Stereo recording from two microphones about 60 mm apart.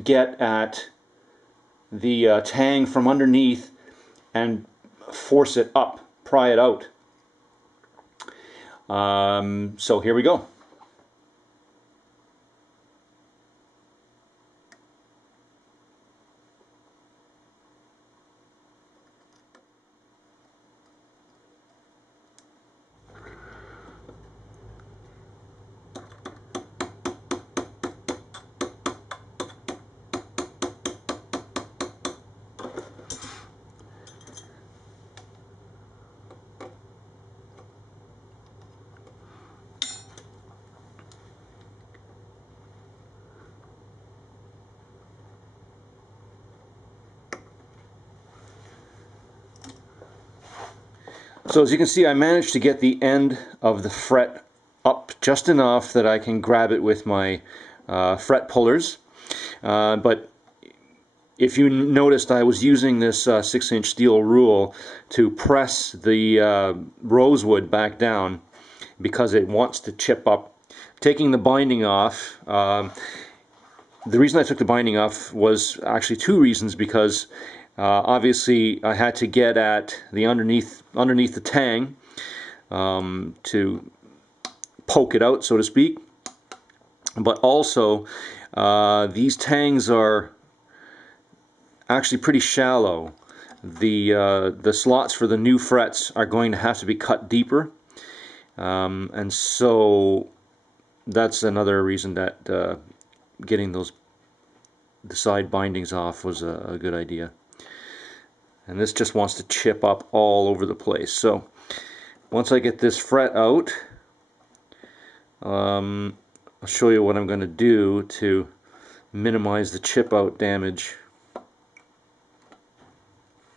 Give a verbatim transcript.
get at the uh, tang from underneath and force it up, pry it out. Um, so here we go. So as you can see, I managed to get the end of the fret up just enough that I can grab it with my uh, fret pullers. Uh, but if you noticed, I was using this uh, six inch steel rule to press the uh, rosewood back down because it wants to chip up. Taking the binding off, um, the reason I took the binding off was actually two reasons, because Uh, obviously, I had to get at the underneath underneath the tang um, to poke it out, so to speak. But also, uh, these tangs are actually pretty shallow. The uh, the slots for the new frets are going to have to be cut deeper, um, and so that's another reason that uh, getting those the side bindings off was a, a good idea. And this just wants to chip up all over the place. So once I get this fret out, um, I'll show you what I'm going to do to minimize the chip out damage.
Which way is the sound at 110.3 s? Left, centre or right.
Left.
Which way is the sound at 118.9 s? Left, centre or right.
Left.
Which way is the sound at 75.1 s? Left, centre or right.
Centre.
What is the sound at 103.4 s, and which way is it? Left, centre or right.
Speech, left.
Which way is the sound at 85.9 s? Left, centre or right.
Centre.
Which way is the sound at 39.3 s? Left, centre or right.
Centre.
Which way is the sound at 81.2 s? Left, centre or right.
Centre.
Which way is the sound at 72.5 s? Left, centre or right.
Centre.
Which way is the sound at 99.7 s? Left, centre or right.
Left.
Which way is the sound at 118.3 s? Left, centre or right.
Centre.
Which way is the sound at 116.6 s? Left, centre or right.
Left.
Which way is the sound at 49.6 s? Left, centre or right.
Centre.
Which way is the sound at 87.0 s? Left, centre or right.
Centre.